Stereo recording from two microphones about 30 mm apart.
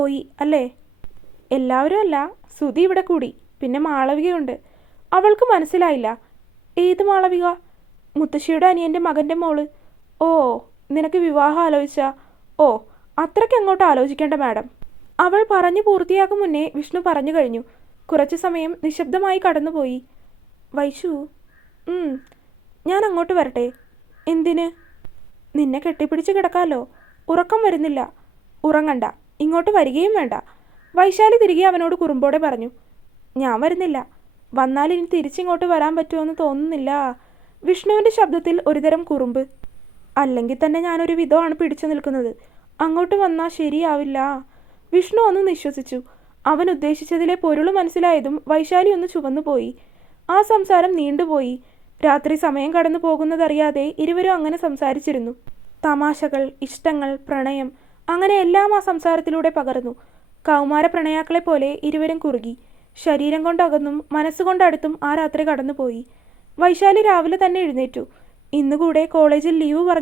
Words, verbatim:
പോയി അല്ലേ? എല്ലാവരും അല്ല, സുധി ഇവിടെ കൂടി. പിന്നെ മാളവികയുണ്ട്. അവൾക്ക് മനസ്സിലായില്ല. ഏത് മാളവിക? മുത്തശ്ശിയുടെ അനിയൻ്റെ മകൻ്റെ മോള്. ഓ, നിനക്ക് വിവാഹം ആലോചിച്ച? ഓ, അത്രയ്ക്ക് അങ്ങോട്ട് ആലോചിക്കേണ്ട മാഡം. അവൾ പറഞ്ഞു പൂർത്തിയാക്കും മുന്നേ വിഷ്ണു പറഞ്ഞു കഴിഞ്ഞു. കുറച്ചു സമയം നിശബ്ദമായി കടന്നുപോയി. വൈശു, ഞാൻ അങ്ങോട്ട് വരട്ടെ? എന്തിന്? നിന്നെ കെട്ടിപ്പിടിച്ച് കിടക്കാമല്ലോ. ഉറക്കം വരുന്നില്ല. ഉറങ്ങണ്ട, ഇങ്ങോട്ട് വരികയും വേണ്ട. വൈശാലി തിരികെ അവനോട് കുറുമ്പോടെ പറഞ്ഞു. ഞാൻ വരുന്നില്ല. വന്നാൽ ഇനി തിരിച്ചിങ്ങോട്ട് വരാൻ പറ്റുമെന്ന് തോന്നുന്നില്ല. വിഷ്ണുവിൻ്റെ ശബ്ദത്തിൽ ഒരുതരം കുറുമ്പ്. അല്ലെങ്കിൽ തന്നെ ഞാനൊരു വിധമാണ് പിടിച്ചു നിൽക്കുന്നത്. അങ്ങോട്ട് വന്നാൽ ശരിയാവില്ല. വിഷ്ണു ഒന്ന് നിശ്വസിച്ചു. അവൻ ഉദ്ദേശിച്ചതിലെ പൊരുൾ മനസ്സിലായതും വൈശാലി ഒന്ന് ചുവന്നുപോയി. ആ സംസാരം നീണ്ടുപോയി. രാത്രി സമയം കടന്നു പോകുന്നതറിയാതെ ഇരുവരും അങ്ങനെ സംസാരിച്ചിരുന്നു. തമാശകൾ, ഇഷ്ടങ്ങൾ, പ്രണയം, അങ്ങനെ എല്ലാം ആ സംസാരത്തിലൂടെ പകർന്നു. കൗമാര പ്രണയാക്കളെ പോലെ ഇരുവരും കുറുകി. ശരീരം കൊണ്ടകന്നും മനസ്സുകൊണ്ടടുത്തും ആ രാത്രി കടന്നുപോയി. വൈശാലി രാവിലെ തന്നെ എഴുന്നേറ്റു. ഇന്നുകൂടെ കോളേജിൽ ലീവ് പറഞ്ഞു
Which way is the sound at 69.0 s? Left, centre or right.
Right.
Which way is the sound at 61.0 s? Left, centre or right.
Right.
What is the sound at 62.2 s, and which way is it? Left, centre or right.
A woman's voice, right.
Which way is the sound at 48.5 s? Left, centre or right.
Right.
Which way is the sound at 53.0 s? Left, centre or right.
Right.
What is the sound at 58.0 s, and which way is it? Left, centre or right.
A woman's voice, right.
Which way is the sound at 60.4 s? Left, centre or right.
Right.